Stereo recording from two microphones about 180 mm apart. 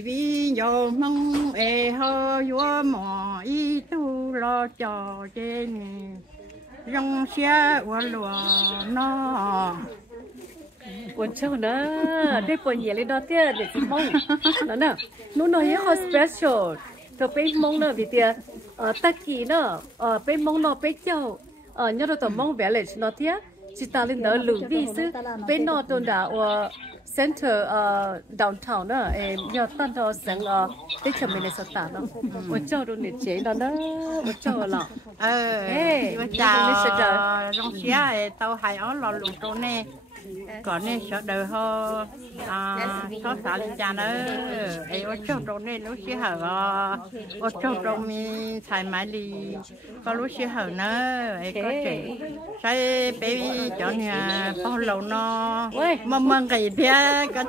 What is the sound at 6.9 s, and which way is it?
Music, 15° right (ahead or behind).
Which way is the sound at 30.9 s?
30° left (ahead or behind).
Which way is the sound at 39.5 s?
10° right (ahead or behind).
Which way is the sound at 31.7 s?
15° right (ahead or behind).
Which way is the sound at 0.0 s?
15° right (ahead or behind).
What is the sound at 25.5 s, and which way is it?
Speech, 15° right (ahead or behind).